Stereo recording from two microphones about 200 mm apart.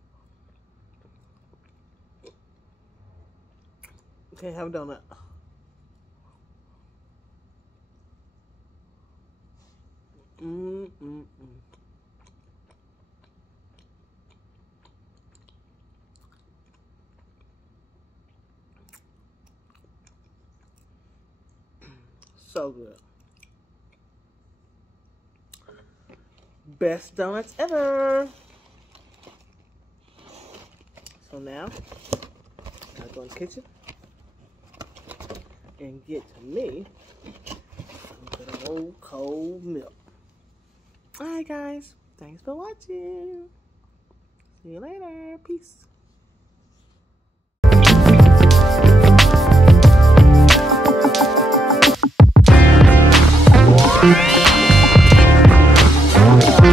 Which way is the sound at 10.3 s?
Centre (ahead or behind).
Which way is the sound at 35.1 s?
15° right (ahead or behind).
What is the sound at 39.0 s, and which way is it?
Speech, 10° right (ahead or behind).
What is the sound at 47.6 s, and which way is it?
Music, centre (ahead or behind).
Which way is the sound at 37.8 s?
10° right (ahead or behind).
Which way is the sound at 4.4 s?
Centre (ahead or behind).